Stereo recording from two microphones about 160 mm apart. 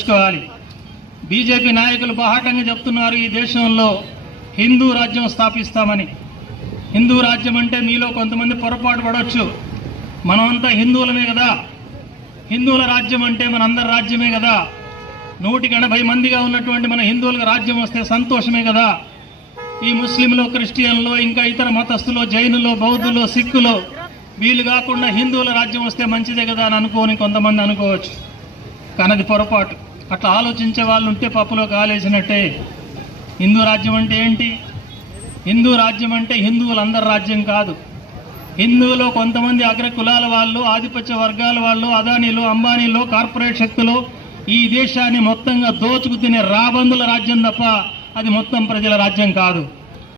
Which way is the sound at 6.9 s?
75° left (ahead or behind).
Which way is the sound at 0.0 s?
70° left (ahead or behind).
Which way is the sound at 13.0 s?
70° left (ahead or behind).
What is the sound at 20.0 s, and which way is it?
A man's voice, 70° left (ahead or behind).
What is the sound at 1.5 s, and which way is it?
A man's voice, 75° left (ahead or behind).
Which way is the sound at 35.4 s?
70° left (ahead or behind).